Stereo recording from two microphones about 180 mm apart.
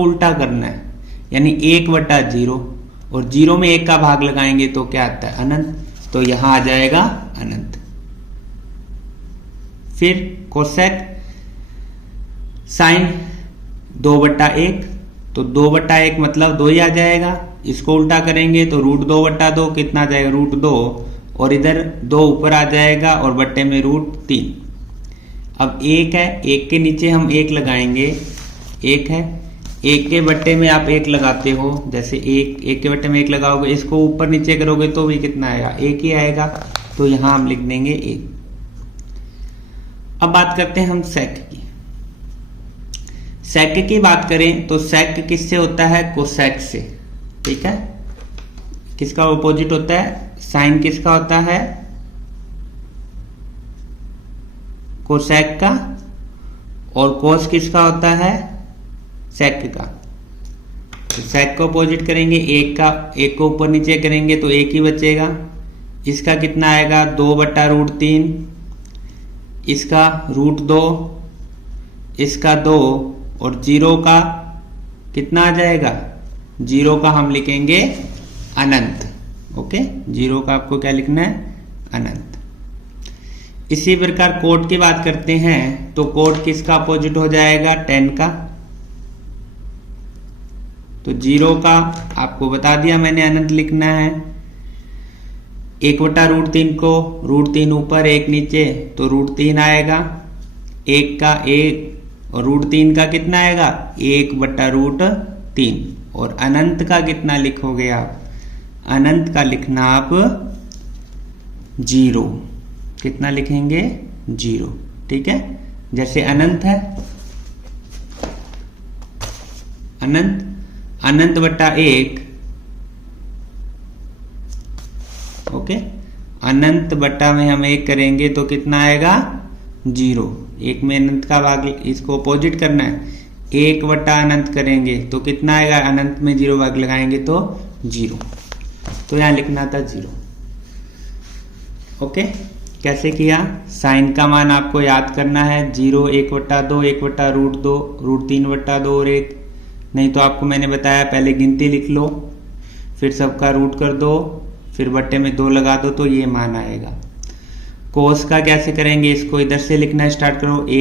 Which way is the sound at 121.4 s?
45° right (ahead or behind).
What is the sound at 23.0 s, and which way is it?
Speech, 40° right (ahead or behind).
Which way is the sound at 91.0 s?
40° right (ahead or behind).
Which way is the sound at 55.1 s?
35° right (ahead or behind).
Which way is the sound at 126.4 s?
40° right (ahead or behind).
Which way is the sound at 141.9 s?
50° right (ahead or behind).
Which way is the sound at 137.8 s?
35° right (ahead or behind).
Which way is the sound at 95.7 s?
40° right (ahead or behind).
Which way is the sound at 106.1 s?
45° right (ahead or behind).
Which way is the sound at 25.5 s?
40° right (ahead or behind).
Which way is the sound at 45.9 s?
45° right (ahead or behind).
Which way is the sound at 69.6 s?
40° right (ahead or behind).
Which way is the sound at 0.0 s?
35° right (ahead or behind).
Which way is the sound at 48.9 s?
40° right (ahead or behind).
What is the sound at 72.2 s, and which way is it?
A man's voice, 40° right (ahead or behind).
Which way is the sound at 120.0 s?
40° right (ahead or behind).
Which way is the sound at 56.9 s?
35° right (ahead or behind).